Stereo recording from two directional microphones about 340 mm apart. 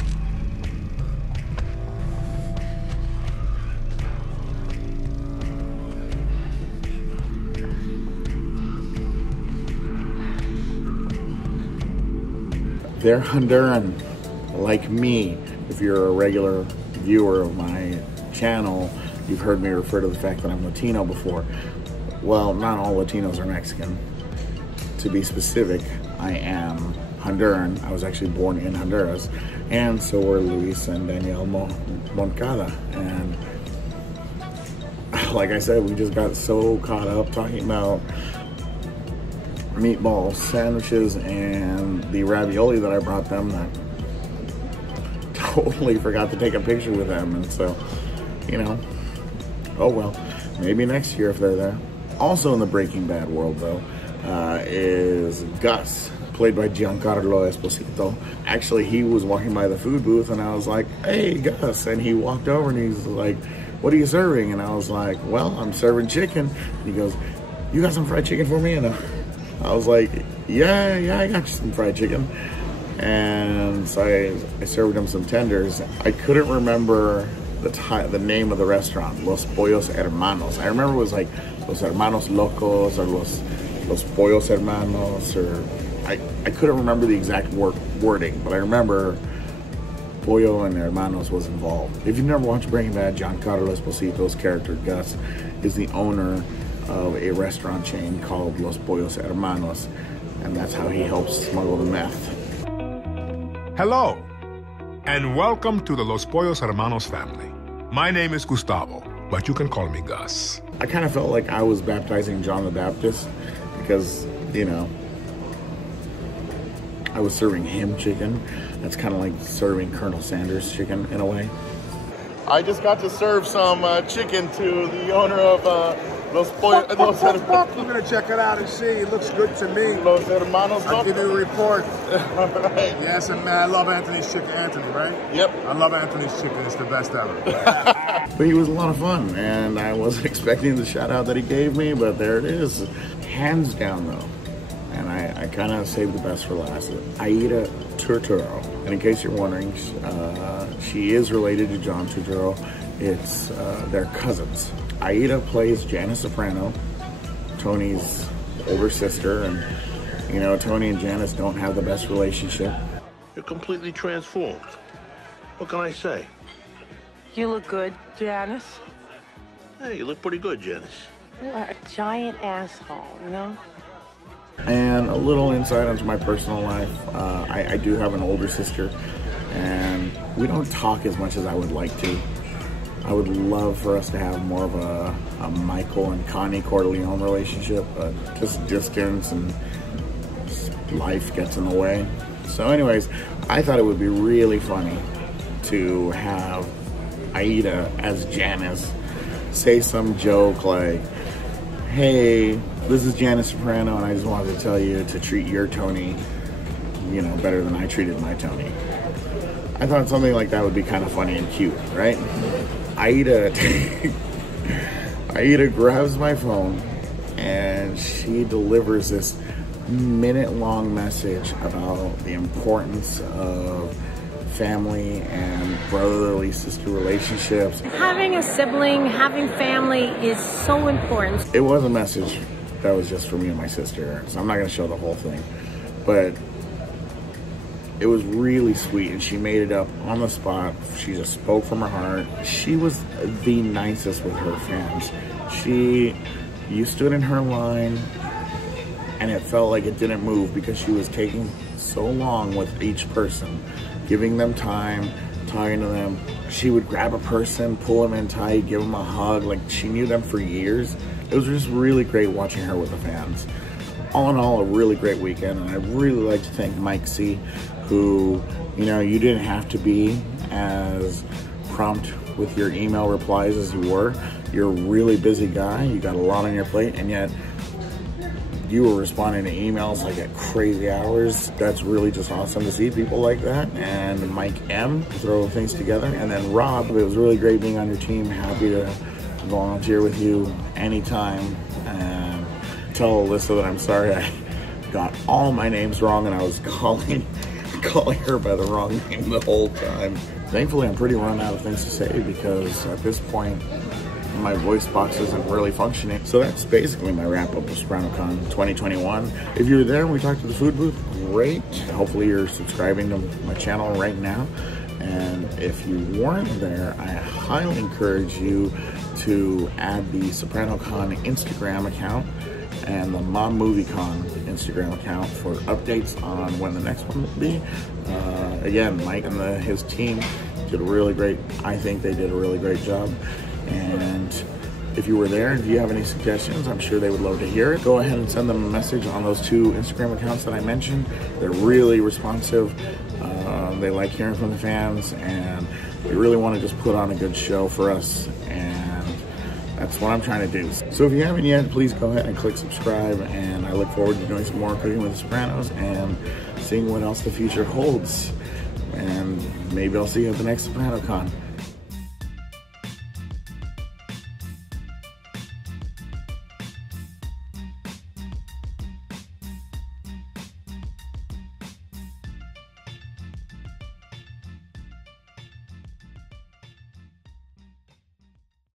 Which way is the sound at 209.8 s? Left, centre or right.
Centre.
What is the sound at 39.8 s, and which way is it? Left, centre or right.
Speech, centre.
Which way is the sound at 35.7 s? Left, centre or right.
Centre.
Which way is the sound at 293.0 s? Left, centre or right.
Centre.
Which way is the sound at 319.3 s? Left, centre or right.
Centre.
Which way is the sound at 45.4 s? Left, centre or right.
Centre.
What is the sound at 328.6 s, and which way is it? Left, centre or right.
Speech, centre.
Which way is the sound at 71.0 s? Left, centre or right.
Centre.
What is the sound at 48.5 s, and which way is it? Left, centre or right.
Speech, centre.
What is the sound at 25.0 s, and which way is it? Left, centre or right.
Speech, centre.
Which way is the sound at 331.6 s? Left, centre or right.
Centre.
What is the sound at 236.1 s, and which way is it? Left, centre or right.
A woman's voice, centre.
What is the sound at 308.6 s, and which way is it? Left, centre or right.
Speech, centre.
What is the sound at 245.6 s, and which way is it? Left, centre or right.
Speech, centre.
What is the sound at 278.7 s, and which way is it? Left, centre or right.
Speech, centre.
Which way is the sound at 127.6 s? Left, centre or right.
Centre.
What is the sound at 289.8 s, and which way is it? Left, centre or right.
Speech, centre.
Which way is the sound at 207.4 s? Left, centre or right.
Centre.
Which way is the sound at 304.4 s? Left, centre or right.
Centre.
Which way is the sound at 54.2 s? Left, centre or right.
Centre.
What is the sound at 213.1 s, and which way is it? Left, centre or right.
A woman's voice, centre.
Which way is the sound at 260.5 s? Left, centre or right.
Centre.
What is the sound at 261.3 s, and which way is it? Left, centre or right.
Speech, centre.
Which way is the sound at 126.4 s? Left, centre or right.
Centre.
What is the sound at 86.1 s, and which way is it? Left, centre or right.
Speech, centre.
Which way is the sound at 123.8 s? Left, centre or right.
Centre.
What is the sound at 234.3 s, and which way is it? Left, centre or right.
A woman's voice, centre.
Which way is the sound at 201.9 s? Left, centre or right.
Centre.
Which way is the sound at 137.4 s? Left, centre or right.
Centre.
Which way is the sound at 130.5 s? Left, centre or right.
Centre.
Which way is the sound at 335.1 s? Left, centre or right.
Centre.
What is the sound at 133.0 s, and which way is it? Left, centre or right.
A man's voice, centre.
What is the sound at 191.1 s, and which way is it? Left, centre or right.
A man's voice, centre.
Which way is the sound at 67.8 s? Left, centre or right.
Centre.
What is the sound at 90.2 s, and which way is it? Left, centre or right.
Speech, centre.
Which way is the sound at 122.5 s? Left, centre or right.
Centre.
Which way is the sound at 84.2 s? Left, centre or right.
Centre.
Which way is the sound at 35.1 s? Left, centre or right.
Centre.